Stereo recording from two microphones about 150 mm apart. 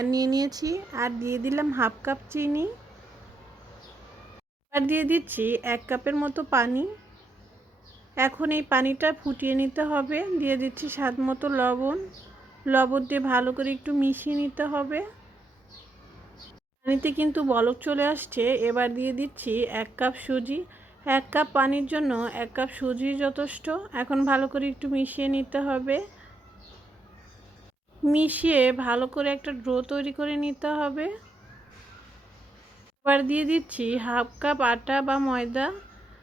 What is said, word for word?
নিয়ে নিয়েছি আর দিয়ে দিলাম হাফ কাপ চিনি আর দিয়ে দিচ্ছি এক কাপের মতো পানি। এখন এই পানিটা ফুটিয়ে নিতে হবে। দিয়ে দিচ্ছি স্বাদ মতো লবণ। লবণ দিয়ে ভালো করে একটু মিশিয়ে নিতে হবে। পানিতে কিন্তু বলক চলে আসছে। এবার দিয়ে দিচ্ছি এক কাপ সুজি। এক কাপ পানির জন্য এক কাপ সুজি যথেষ্ট। এখন ভালো করে একটু মিশিয়ে নিতে হবে। মিশিয়ে ভালো করে একটা ডো তৈরি করে নিতে হবে। এবার দিয়ে দিচ্ছি হাফ কাপ আটা বা ময়দা।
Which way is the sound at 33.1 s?
10° right (ahead or behind).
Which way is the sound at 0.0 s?
25° right (ahead or behind).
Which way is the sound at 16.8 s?
15° right (ahead or behind).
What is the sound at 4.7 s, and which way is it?
Speech, 15° right (ahead or behind).